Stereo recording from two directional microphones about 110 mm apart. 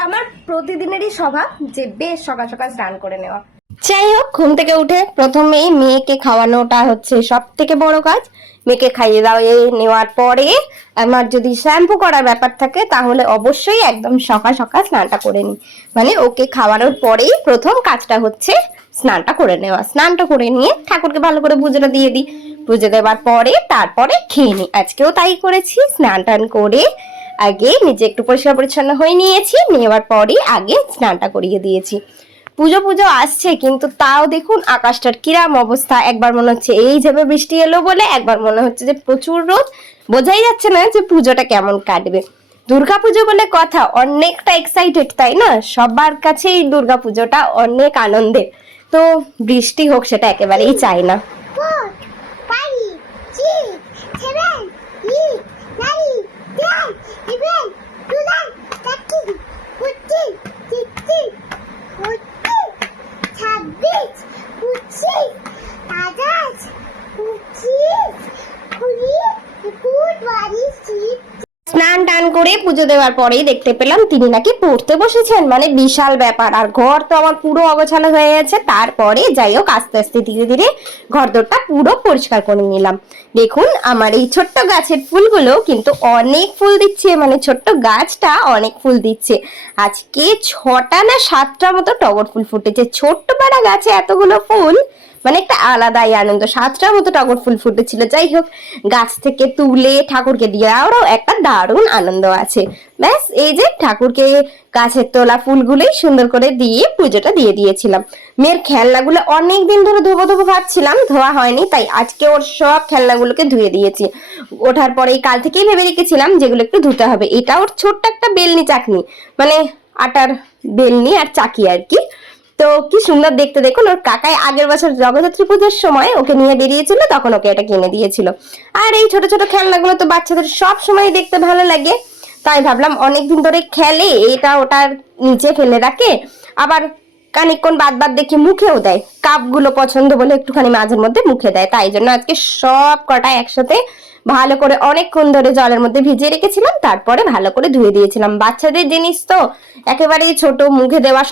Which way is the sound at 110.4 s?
20° right (ahead or behind).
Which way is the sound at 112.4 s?
45° right (ahead or behind).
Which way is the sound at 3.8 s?
75° right (ahead or behind).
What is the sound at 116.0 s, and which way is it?
A woman's voice, 10° right (ahead or behind).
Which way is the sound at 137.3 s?
30° right (ahead or behind).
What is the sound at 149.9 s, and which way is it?
Speech, 20° right (ahead or behind).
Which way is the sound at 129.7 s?
35° right (ahead or behind).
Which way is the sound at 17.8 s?
10° right (ahead or behind).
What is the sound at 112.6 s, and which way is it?
A woman's voice, 25° right (ahead or behind).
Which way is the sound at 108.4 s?
25° right (ahead or behind).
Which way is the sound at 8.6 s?
20° right (ahead or behind).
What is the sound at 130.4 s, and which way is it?
Speech, 15° right (ahead or behind).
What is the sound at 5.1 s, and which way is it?
Speech, 40° right (ahead or behind).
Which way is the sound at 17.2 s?
35° right (ahead or behind).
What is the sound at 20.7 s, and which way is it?
A woman's voice, 10° right (ahead or behind).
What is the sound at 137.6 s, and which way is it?
Speech, 15° right (ahead or behind).